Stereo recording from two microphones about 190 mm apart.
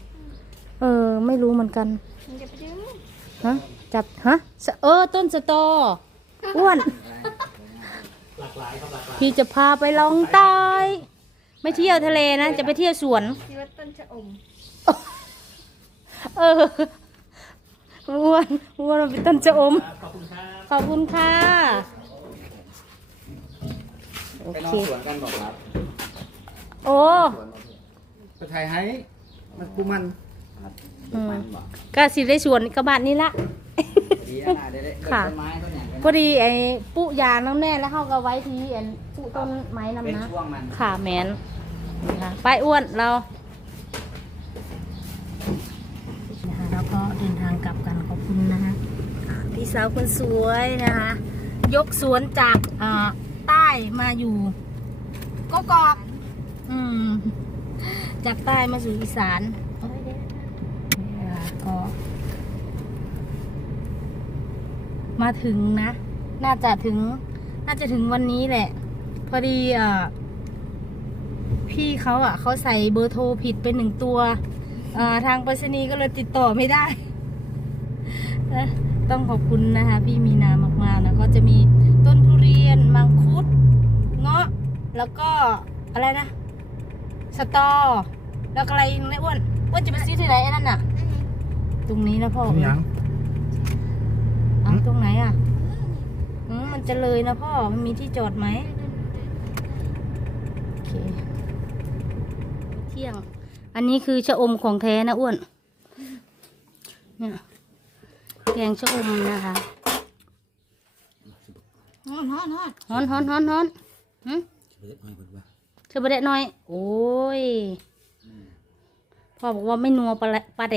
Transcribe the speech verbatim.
เออไม่รู้เหมือนกันฮะจับฮะเออต้นสตออ้วนพี่จะพาไปลองใต้ไม่เที่ยวทะเลนะจะไปเที่ยวสวนที่ว่าต้นชะอมเอออ้วนอ้วนเป็นต้นชะอมขอบคุณค่ะโอเคไปลองสวนกันบอกครับโอ้ไปถ่ายให้มันกูมันก็สิได้สวนกระบาดนี้ละค่ะพอดีไอ้ปุ๊ยาน้ำแน่แล้วเขาก็ไว้ที่ไอ้ปุ๊ต้นไม้น้ำนะค่ะแมนไปอ้วนเรานะคะแล้วก็เดินทางกลับกันขอบคุณนะคะพี่สาวคนสวยนะคะยกสวนจากใต้มาอยู่กกอกอืมจากใต้มาสู่อีสานก็มาถึงนะน่าจะถึงน่าจะถึงวันนี้แหละพอดีอ่ะพี่เขาอ่ะเขาใส่เบอร์โทรผิดไปหนึ่งตัวอ่าทางไปรษณีย์ก็เลยติดต่อไม่ได้ต้องขอบคุณนะคะพี่มีนามากๆนะก็จะมีต้นทุเรียนมังคุดเงาะแล้วก็อะไรนะสตอแล้วอะไรนะอ้วนอ้วนจะไปซื้อที่ไหนไอ้นั่นน่ะตรงนี้นะพ่ออ่ะตรงไหนอ่ะมันจะเลยนะพ่อมันมีที่จอดไหมโอเคเที่ยงอันนี้คือชะอมของแท้นะอ้วนเนี่ยแกงชะอมนะคะฮ้อนฮ้อนฮ้อนฮ้อนฮ้อนฮ้อนฮึเธอประเด็นหน่อยโอ้ยพ่อบอกว่าไม่นัวปลาปลาแด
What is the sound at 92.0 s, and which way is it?
Speech, 25° left (ahead or behind).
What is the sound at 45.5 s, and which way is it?
Vehicle, 40° left (ahead or behind).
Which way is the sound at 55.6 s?
20° left (ahead or behind).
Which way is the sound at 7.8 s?
15° right (ahead or behind).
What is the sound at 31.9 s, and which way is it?
Speech, 5° right (ahead or behind).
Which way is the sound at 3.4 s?
10° right (ahead or behind).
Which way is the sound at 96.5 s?
20° left (ahead or behind).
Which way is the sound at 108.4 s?
Centre (ahead or behind).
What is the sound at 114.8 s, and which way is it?
Speech, 30° right (ahead or behind).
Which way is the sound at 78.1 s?
25° left (ahead or behind).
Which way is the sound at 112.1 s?
25° left (ahead or behind).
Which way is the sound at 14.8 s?
15° right (ahead or behind).